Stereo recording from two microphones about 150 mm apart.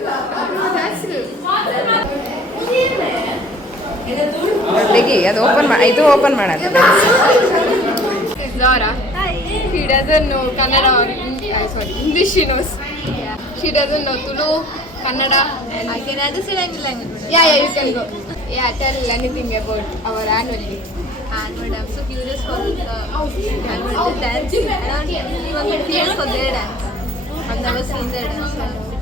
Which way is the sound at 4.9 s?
5° left (ahead or behind).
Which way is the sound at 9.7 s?
60° left (ahead or behind).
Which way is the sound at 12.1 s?
45° left (ahead or behind).